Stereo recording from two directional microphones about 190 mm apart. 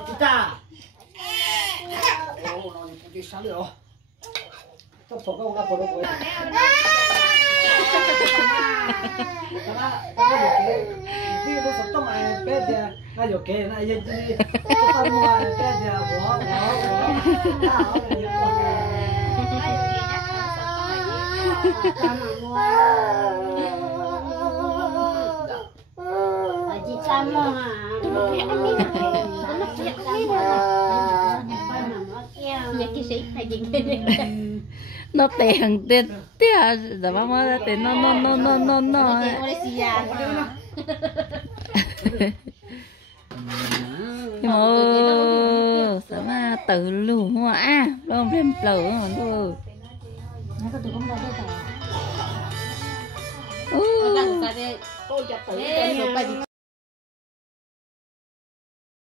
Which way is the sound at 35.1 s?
50° left (ahead or behind).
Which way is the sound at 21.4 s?
40° left (ahead or behind).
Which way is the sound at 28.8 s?
35° left (ahead or behind).